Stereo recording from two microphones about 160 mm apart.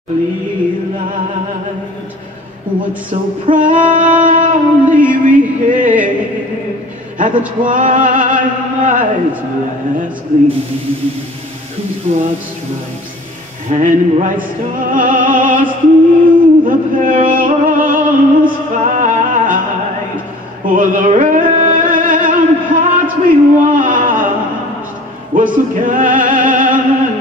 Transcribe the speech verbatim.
Light, what so proudly we hailed at the twilight's last gleam, whose broad stripes and bright stars through the perilous fight o'er the ramparts we watched was so gallant.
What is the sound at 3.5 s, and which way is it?
Music, 55° right (ahead or behind).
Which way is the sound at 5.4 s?
55° right (ahead or behind).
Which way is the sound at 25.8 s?
55° right (ahead or behind).